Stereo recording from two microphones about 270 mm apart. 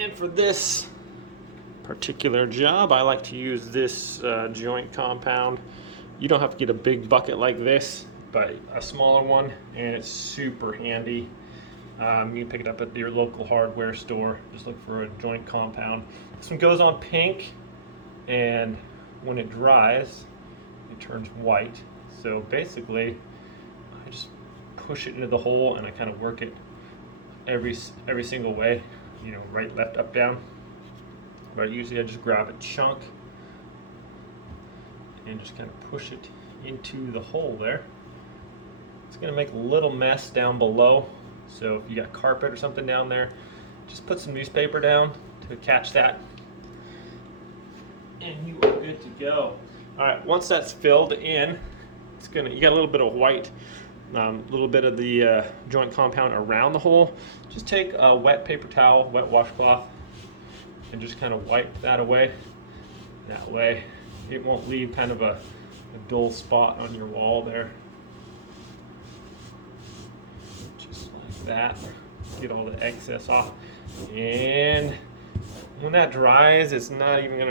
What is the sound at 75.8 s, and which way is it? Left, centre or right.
A man's voice, right.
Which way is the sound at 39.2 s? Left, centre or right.
Right.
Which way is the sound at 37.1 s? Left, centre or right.
Right.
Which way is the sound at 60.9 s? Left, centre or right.
Right.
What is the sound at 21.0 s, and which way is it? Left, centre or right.
Speech, right.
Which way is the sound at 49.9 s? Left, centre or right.
Centre.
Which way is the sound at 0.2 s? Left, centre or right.
Right.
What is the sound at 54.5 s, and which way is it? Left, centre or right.
Speech, right.